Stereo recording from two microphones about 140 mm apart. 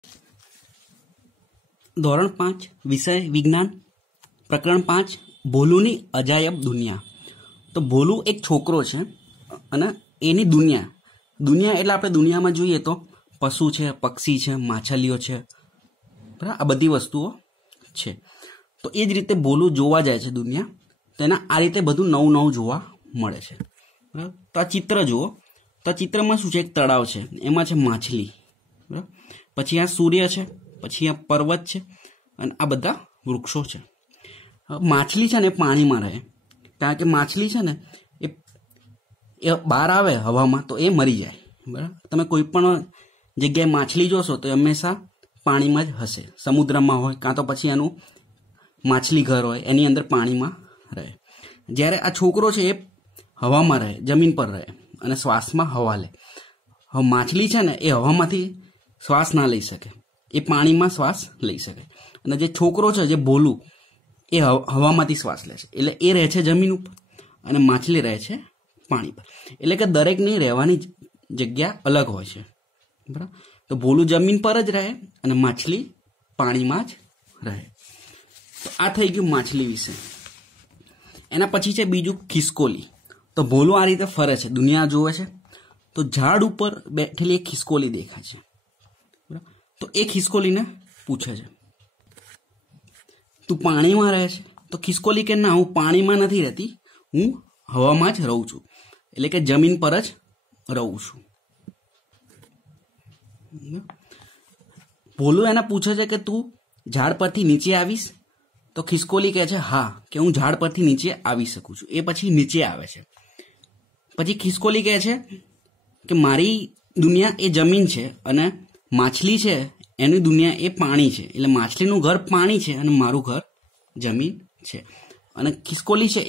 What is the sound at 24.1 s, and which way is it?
Speech, 55° left (ahead or behind).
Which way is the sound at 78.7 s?
40° left (ahead or behind).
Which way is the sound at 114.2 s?
45° left (ahead or behind).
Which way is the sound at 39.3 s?
35° left (ahead or behind).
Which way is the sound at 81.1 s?
35° left (ahead or behind).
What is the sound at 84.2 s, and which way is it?
Speech, 45° left (ahead or behind).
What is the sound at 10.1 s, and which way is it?
Speech, 45° left (ahead or behind).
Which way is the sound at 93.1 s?
50° left (ahead or behind).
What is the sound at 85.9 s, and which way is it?
Speech, 45° left (ahead or behind).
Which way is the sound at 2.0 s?
45° left (ahead or behind).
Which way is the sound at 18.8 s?
45° left (ahead or behind).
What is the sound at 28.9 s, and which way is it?
Speech, 55° left (ahead or behind).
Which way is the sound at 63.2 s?
40° left (ahead or behind).